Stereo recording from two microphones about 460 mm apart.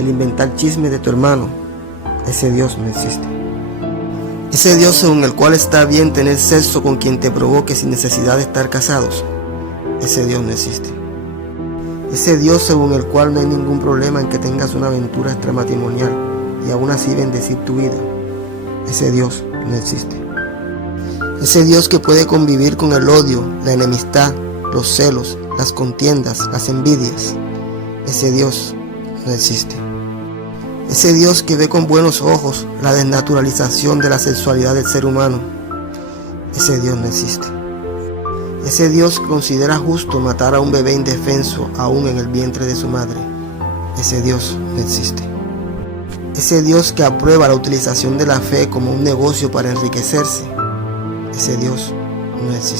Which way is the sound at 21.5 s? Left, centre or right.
Right.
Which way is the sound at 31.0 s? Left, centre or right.
Right.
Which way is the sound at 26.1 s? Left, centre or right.
Right.